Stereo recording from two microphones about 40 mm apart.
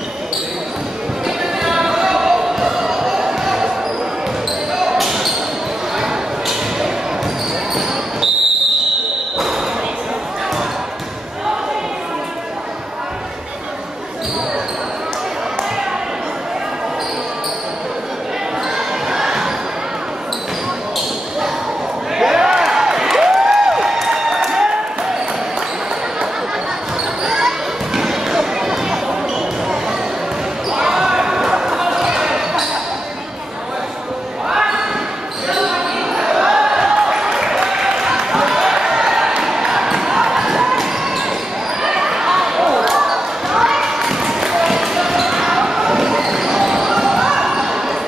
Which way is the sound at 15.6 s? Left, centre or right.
Centre.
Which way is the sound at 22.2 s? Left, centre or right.
Centre.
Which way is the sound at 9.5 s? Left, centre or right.
Centre.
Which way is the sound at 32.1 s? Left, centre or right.
Centre.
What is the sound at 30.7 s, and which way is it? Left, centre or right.
Basketball bounce, centre.